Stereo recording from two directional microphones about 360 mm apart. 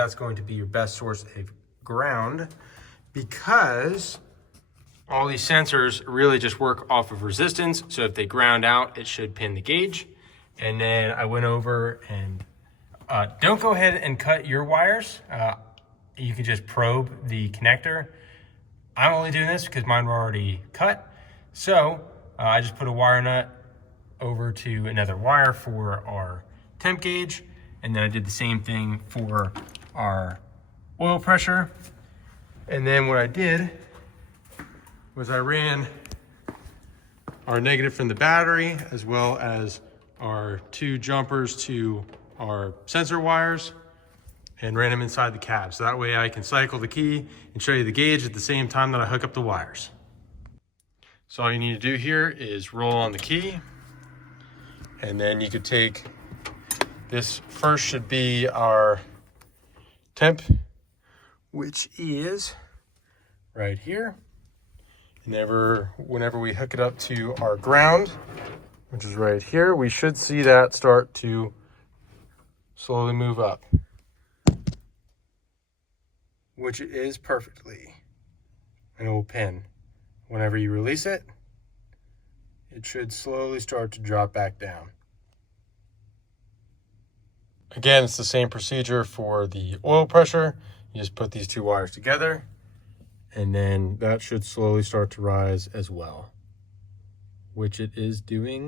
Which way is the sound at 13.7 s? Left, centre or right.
Right.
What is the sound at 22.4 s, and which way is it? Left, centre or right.
Speech, right.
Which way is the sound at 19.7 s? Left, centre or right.
Right.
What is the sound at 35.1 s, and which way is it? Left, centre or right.
Speech, centre.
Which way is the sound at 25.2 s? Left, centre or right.
Centre.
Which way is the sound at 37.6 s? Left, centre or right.
Centre.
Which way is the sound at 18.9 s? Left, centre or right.
Right.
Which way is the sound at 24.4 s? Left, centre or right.
Right.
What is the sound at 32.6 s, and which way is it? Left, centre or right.
Speech, centre.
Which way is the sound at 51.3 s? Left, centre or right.
Centre.